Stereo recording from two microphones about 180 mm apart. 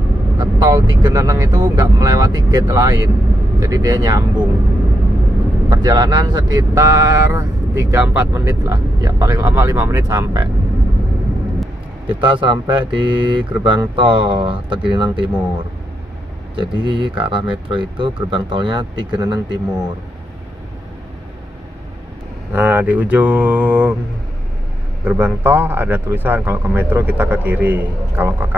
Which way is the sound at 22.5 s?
10° right (ahead or behind).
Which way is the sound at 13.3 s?
25° right (ahead or behind).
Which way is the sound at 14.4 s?
30° right (ahead or behind).